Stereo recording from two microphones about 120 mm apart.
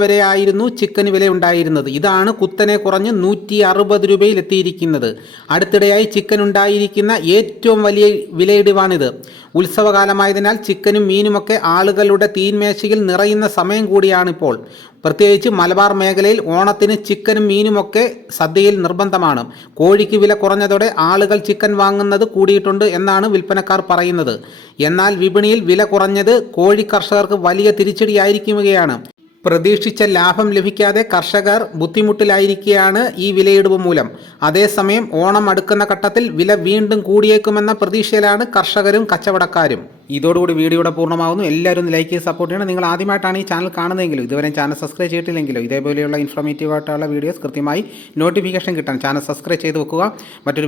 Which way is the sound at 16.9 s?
35° left (ahead or behind).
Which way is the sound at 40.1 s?
15° left (ahead or behind).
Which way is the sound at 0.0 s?
35° left (ahead or behind).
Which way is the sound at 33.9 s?
35° left (ahead or behind).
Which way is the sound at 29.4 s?
25° left (ahead or behind).